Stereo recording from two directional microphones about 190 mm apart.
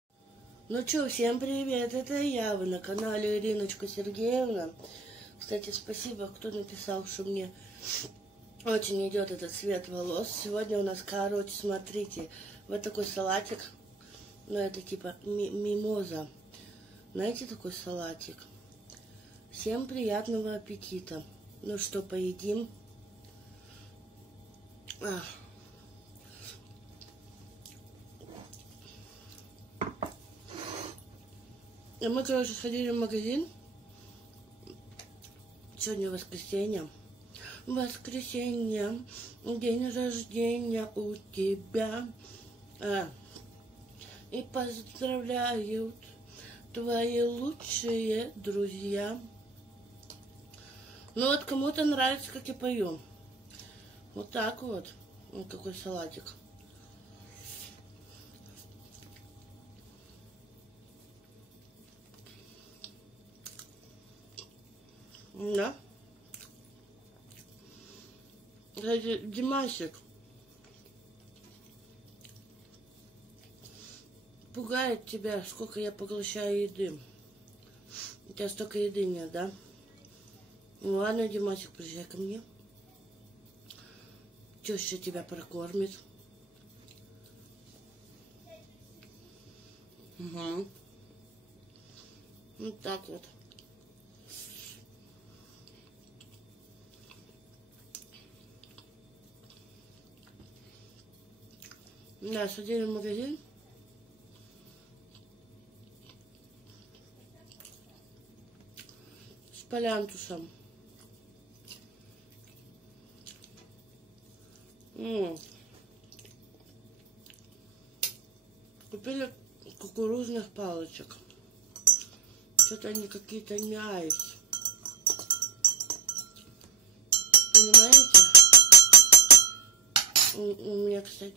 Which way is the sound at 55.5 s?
5° left (ahead or behind).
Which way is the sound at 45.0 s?
5° left (ahead or behind).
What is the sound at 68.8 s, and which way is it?
Speech, 5° left (ahead or behind).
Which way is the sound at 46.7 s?
10° left (ahead or behind).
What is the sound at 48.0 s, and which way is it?
Speech, 5° left (ahead or behind).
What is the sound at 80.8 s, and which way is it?
Speech, 5° left (ahead or behind).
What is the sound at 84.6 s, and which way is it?
Speech, 5° left (ahead or behind).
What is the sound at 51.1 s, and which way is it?
Speech, 5° left (ahead or behind).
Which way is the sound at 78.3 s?
5° left (ahead or behind).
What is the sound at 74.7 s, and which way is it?
Speech, 5° left (ahead or behind).